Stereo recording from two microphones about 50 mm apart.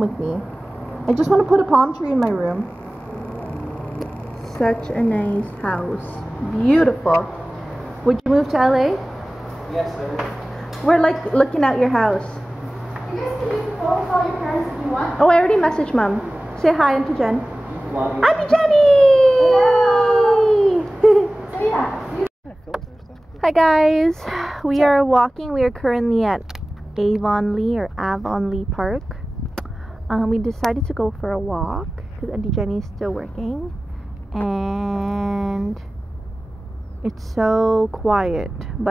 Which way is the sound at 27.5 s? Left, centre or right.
Centre.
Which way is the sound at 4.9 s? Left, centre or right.
Left.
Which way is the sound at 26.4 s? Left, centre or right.
Centre.